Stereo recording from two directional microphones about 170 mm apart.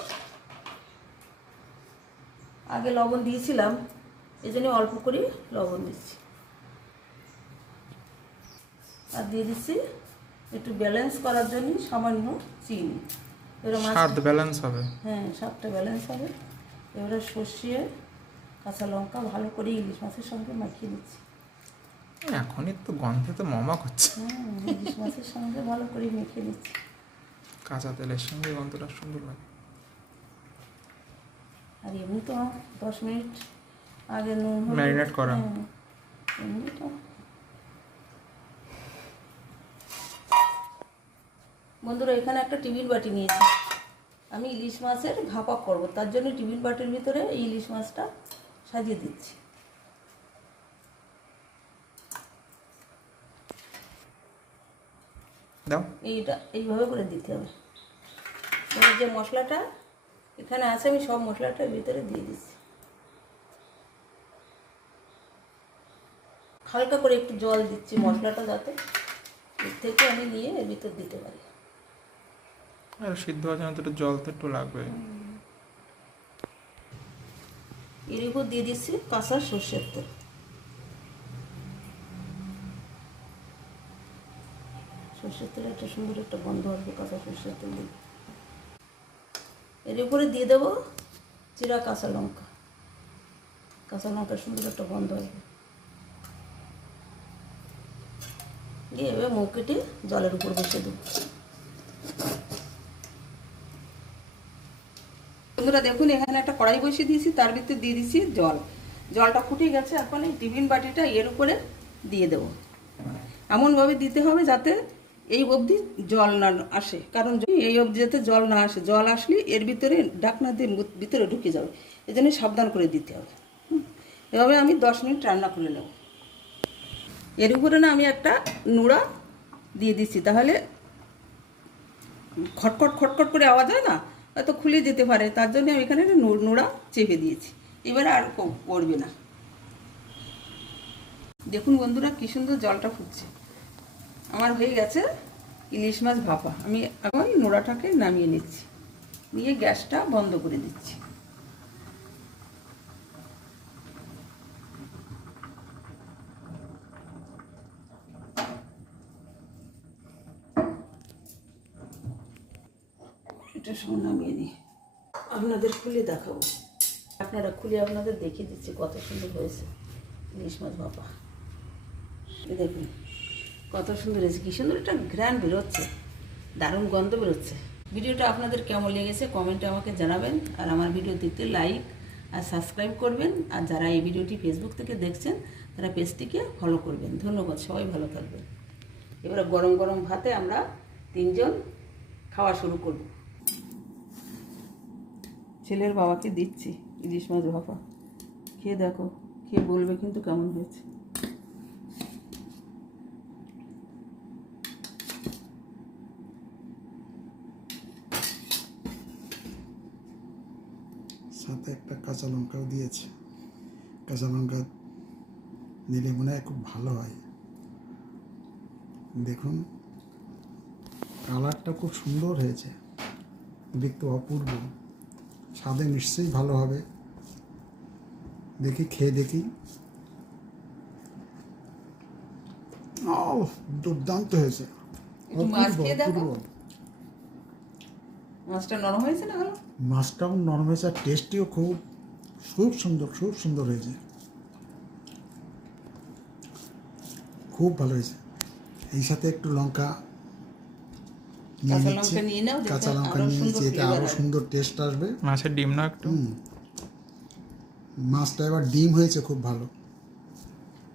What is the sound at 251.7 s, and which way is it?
A woman's voice, 45° left (ahead or behind).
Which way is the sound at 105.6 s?
60° left (ahead or behind).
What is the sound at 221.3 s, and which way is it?
Speech, 35° right (ahead or behind).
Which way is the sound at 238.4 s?
50° left (ahead or behind).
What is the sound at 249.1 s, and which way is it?
Speech, 30° right (ahead or behind).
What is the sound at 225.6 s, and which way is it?
Speech, 35° right (ahead or behind).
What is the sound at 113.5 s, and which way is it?
A man's voice, 60° left (ahead or behind).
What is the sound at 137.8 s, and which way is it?
A woman's voice, 75° left (ahead or behind).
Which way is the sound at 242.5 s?
30° right (ahead or behind).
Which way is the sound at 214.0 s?
45° right (ahead or behind).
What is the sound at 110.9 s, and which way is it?
A man's voice, 60° left (ahead or behind).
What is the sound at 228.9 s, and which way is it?
Speech, 35° right (ahead or behind).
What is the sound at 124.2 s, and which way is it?
Speech, 60° left (ahead or behind).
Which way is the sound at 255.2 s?
Centre (ahead or behind).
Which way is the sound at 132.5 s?
90° left.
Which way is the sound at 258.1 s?
30° right (ahead or behind).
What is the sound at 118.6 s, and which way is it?
Speech, 60° left (ahead or behind).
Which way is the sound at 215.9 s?
45° right (ahead or behind).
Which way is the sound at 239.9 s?
20° right (ahead or behind).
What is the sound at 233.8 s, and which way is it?
Speech, 20° right (ahead or behind).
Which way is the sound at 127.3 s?
80° left.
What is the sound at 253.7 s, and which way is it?
Speech, 35° right (ahead or behind).